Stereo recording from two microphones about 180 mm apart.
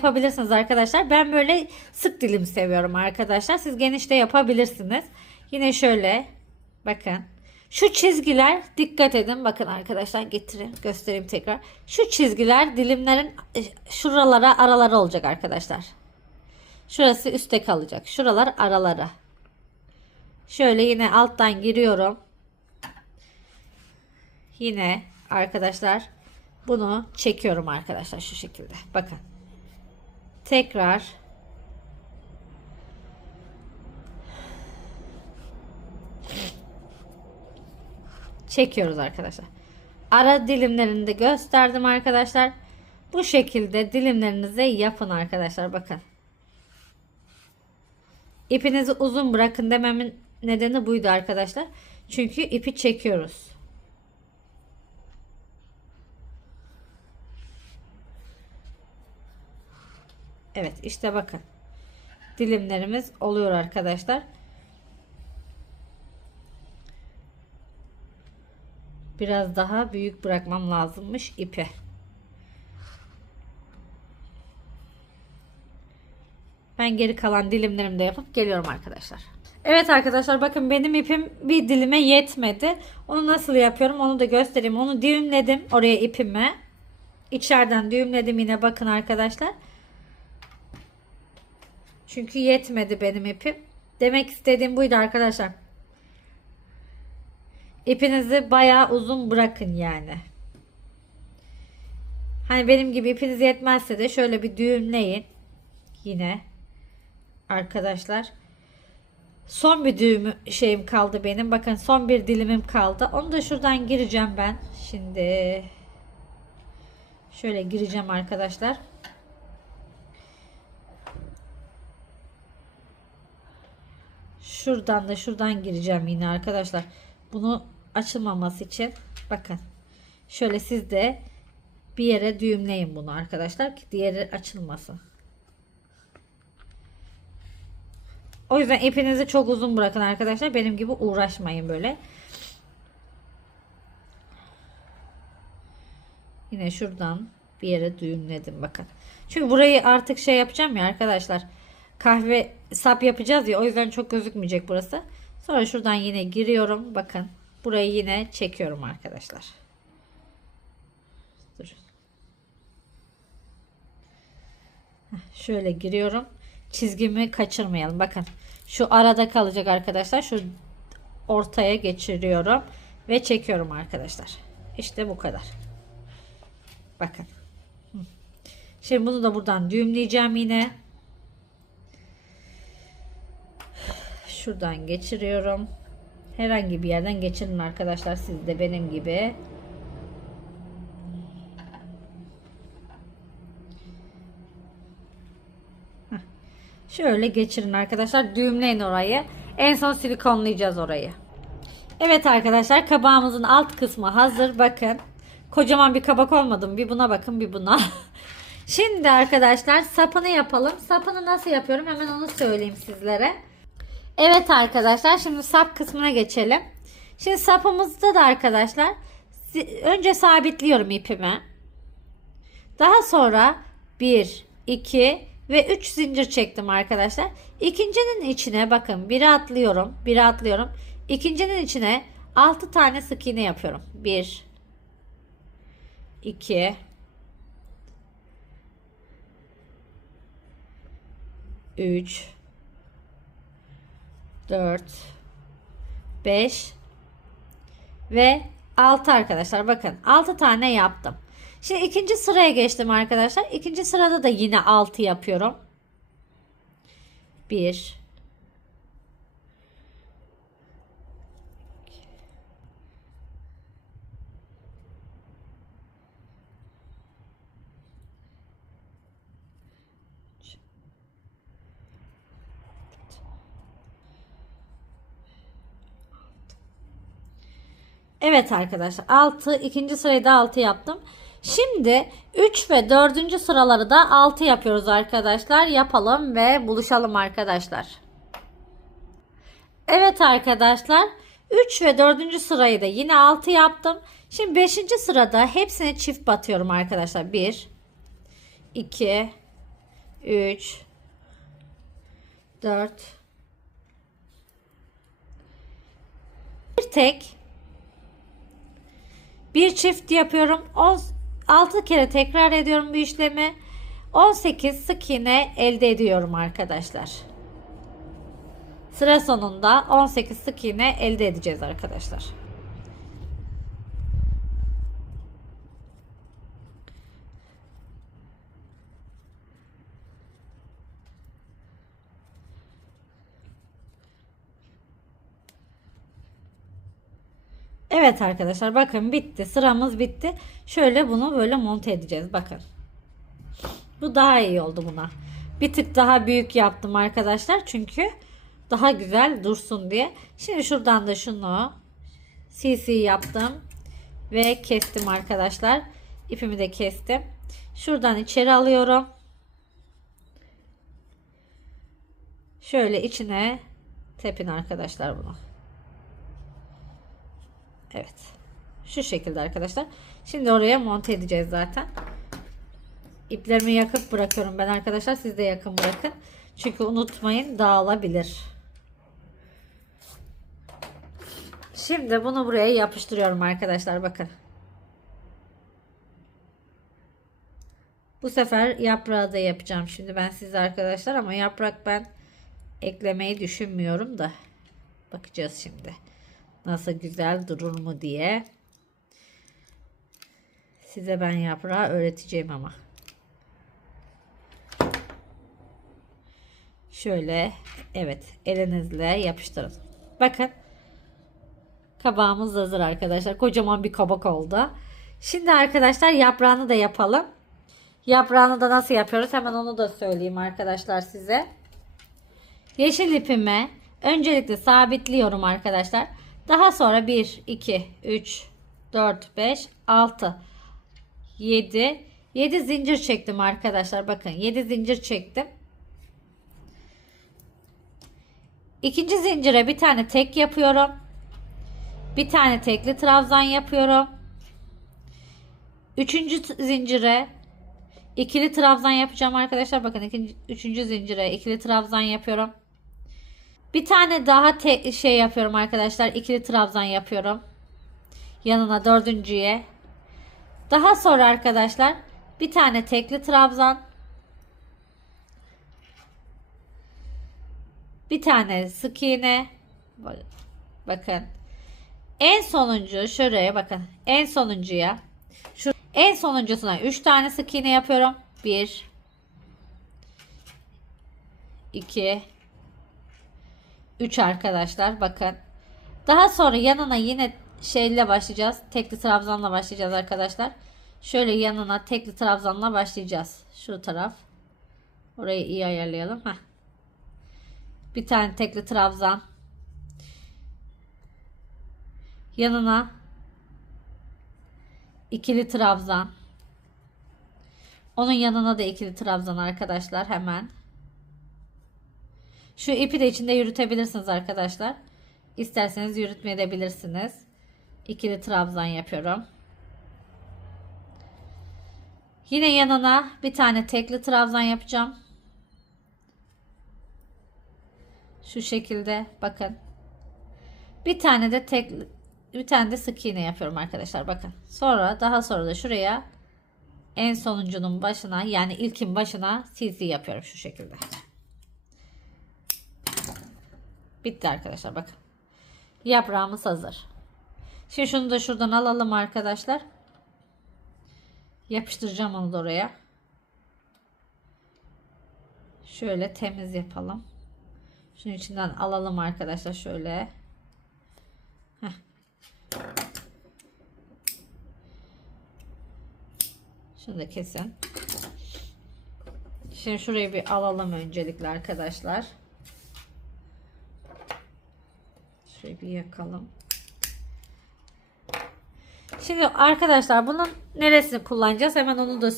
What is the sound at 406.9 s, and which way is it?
A woman's voice, 40° right (ahead or behind).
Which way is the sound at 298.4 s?
35° right (ahead or behind).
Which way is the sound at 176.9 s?
35° right (ahead or behind).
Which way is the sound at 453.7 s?
30° right (ahead or behind).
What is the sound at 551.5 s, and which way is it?
A woman's voice, 30° right (ahead or behind).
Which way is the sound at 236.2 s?
35° right (ahead or behind).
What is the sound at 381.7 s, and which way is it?
Speech, 15° left (ahead or behind).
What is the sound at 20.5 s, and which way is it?
A woman's voice, 35° right (ahead or behind).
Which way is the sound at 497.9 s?
30° right (ahead or behind).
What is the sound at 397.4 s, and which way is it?
Speech, 45° right (ahead or behind).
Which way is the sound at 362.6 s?
35° right (ahead or behind).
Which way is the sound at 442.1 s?
30° right (ahead or behind).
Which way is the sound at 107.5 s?
40° right (ahead or behind).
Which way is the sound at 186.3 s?
40° right (ahead or behind).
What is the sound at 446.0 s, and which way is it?
A woman's voice, 35° right (ahead or behind).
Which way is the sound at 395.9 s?
45° right (ahead or behind).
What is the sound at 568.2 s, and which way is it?
Mechanisms, 35° right (ahead or behind).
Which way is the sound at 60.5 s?
40° right (ahead or behind).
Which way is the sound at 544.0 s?
30° right (ahead or behind).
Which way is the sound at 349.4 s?
40° right (ahead or behind).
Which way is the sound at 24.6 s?
40° right (ahead or behind).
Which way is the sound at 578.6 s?
35° right (ahead or behind).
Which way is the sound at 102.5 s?
40° right (ahead or behind).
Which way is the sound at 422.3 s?
30° right (ahead or behind).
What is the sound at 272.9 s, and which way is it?
Vehicle, 40° right (ahead or behind).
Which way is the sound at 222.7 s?
40° right (ahead or behind).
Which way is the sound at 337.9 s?
35° right (ahead or behind).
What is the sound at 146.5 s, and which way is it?
A woman's voice, 40° right (ahead or behind).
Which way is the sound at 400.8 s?
45° right (ahead or behind).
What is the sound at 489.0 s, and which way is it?
Speech, 30° right (ahead or behind).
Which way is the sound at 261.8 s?
40° right (ahead or behind).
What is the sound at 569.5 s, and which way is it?
A woman's voice, 30° right (ahead or behind).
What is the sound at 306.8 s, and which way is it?
A woman's voice, 35° right (ahead or behind).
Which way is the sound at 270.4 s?
35° right (ahead or behind).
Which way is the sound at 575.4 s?
40° right (ahead or behind).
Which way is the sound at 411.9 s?
35° right (ahead or behind).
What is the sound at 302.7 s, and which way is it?
Speech, 45° right (ahead or behind).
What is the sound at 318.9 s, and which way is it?
A woman's voice, 40° right (ahead or behind).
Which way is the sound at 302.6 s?
40° right (ahead or behind).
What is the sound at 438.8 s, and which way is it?
A woman's voice, 30° right (ahead or behind).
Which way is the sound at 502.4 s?
30° right (ahead or behind).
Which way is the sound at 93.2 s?
45° right (ahead or behind).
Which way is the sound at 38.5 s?
40° right (ahead or behind).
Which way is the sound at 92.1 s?
55° right (ahead or behind).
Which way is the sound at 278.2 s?
35° right (ahead or behind).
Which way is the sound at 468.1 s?
35° right (ahead or behind).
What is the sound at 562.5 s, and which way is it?
Typewriter, centre (ahead or behind).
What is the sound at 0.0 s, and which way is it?
A woman's voice, 40° right (ahead or behind).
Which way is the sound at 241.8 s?
40° right (ahead or behind).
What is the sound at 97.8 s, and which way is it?
A woman's voice, 45° right (ahead or behind).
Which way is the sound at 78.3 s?
15° right (ahead or behind).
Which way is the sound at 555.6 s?
30° right (ahead or behind).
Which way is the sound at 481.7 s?
30° right (ahead or behind).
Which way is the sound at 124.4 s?
40° right (ahead or behind).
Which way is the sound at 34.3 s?
40° right (ahead or behind).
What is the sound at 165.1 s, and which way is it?
A woman's voice, 40° right (ahead or behind).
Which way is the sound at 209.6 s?
45° right (ahead or behind).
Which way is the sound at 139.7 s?
40° right (ahead or behind).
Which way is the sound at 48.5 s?
45° right (ahead or behind).